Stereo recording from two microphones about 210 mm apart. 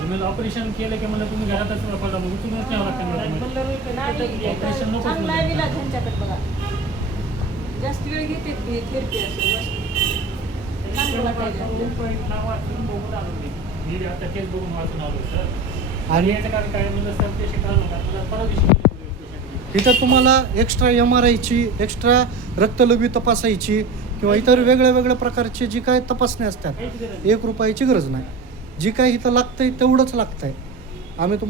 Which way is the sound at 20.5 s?
35° right (ahead or behind).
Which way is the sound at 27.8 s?
35° right (ahead or behind).